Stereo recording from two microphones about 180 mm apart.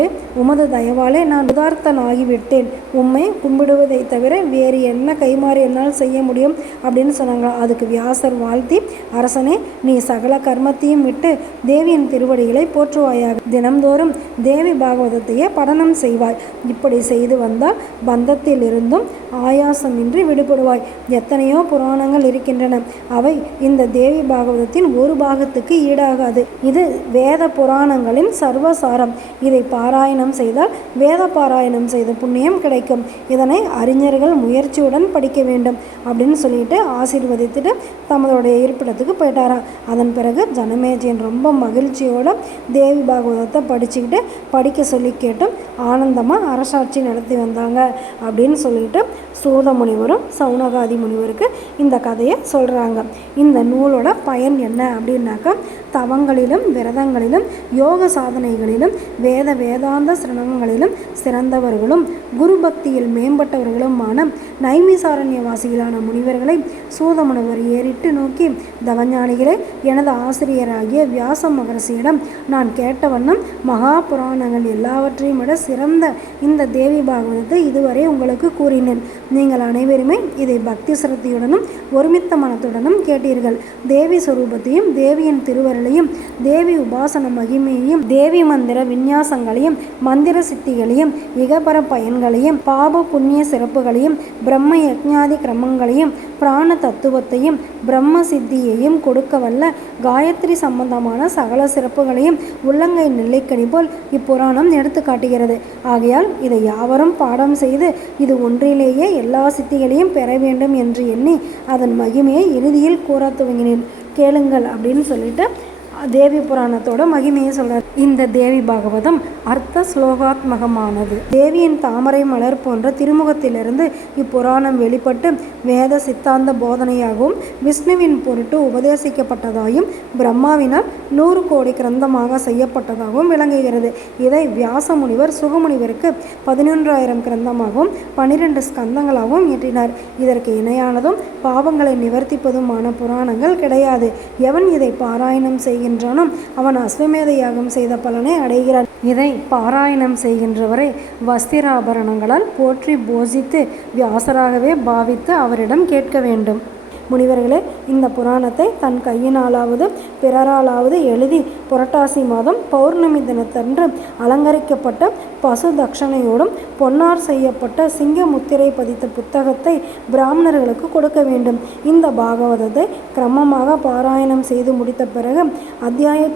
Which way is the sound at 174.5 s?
20° right (ahead or behind).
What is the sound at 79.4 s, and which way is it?
A woman's voice, 20° right (ahead or behind).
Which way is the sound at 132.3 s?
20° right (ahead or behind).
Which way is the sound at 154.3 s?
25° right (ahead or behind).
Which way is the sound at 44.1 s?
20° right (ahead or behind).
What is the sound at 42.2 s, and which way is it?
A woman's voice, 20° right (ahead or behind).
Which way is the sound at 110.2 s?
20° right (ahead or behind).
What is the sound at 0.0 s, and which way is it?
A woman's voice, 20° right (ahead or behind).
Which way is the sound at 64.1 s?
15° right (ahead or behind).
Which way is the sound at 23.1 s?
25° right (ahead or behind).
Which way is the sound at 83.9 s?
20° right (ahead or behind).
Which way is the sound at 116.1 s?
10° right (ahead or behind).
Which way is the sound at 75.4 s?
20° right (ahead or behind).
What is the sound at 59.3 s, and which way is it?
A woman's voice, 20° right (ahead or behind).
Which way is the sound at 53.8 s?
15° right (ahead or behind).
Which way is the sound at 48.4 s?
20° right (ahead or behind).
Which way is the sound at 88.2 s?
15° right (ahead or behind).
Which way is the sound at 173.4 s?
Centre (ahead or behind).